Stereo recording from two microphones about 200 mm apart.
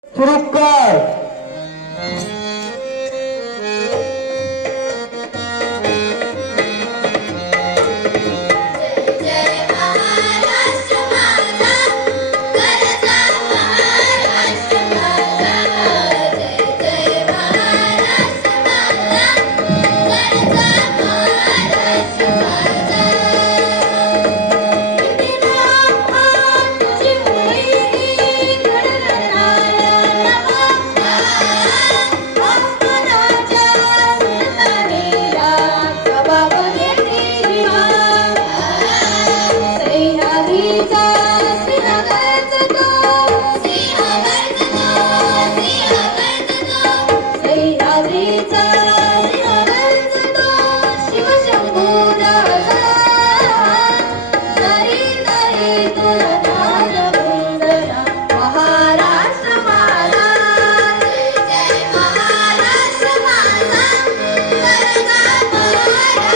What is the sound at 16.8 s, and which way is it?
Music, 35° left (ahead or behind).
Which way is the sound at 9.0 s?
60° left (ahead or behind).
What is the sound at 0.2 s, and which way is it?
A man's voice, 15° left (ahead or behind).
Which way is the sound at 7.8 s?
60° left (ahead or behind).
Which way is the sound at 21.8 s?
40° left (ahead or behind).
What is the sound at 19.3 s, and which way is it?
Tabla, 75° left (ahead or behind).